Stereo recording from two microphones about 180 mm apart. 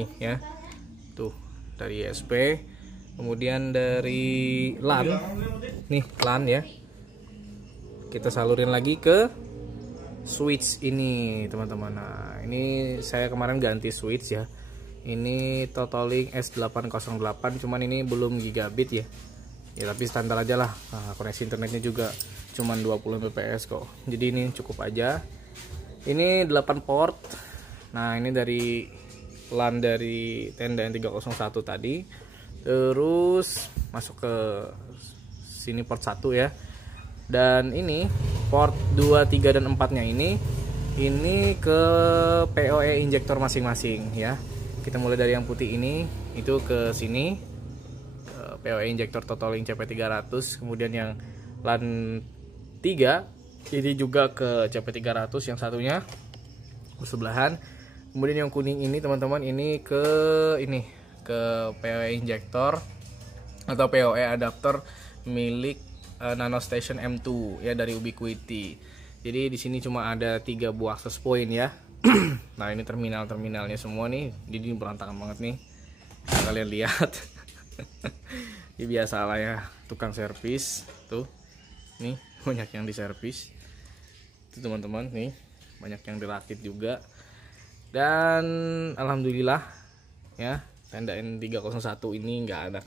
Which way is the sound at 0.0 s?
5° right (ahead or behind).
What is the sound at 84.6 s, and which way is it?
Speech, centre (ahead or behind).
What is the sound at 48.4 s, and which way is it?
Speech, 10° right (ahead or behind).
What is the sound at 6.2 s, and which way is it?
Speech, 15° right (ahead or behind).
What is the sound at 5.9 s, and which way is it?
Speech, 35° right (ahead or behind).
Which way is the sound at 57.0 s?
15° right (ahead or behind).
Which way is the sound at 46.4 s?
5° right (ahead or behind).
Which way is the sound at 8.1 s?
20° right (ahead or behind).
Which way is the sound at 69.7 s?
5° right (ahead or behind).